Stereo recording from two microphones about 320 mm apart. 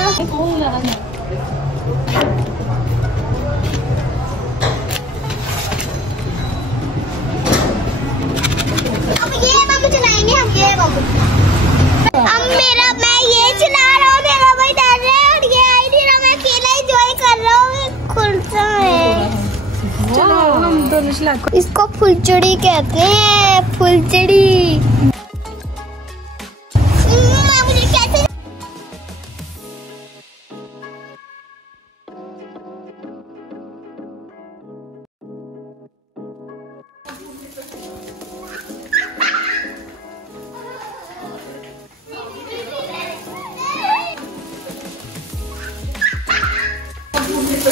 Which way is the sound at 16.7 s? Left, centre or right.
Centre.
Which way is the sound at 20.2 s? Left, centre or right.
Right.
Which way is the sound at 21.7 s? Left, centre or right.
Centre.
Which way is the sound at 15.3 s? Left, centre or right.
Right.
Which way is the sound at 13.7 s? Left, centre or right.
Centre.